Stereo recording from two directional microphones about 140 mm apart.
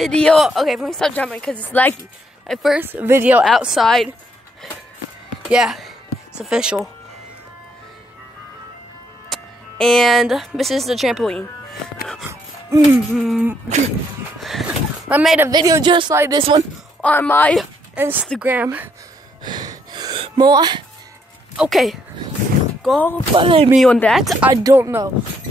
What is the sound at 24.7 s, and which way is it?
Speech, 20° right (ahead or behind).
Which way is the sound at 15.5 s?
25° right (ahead or behind).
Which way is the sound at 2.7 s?
15° right (ahead or behind).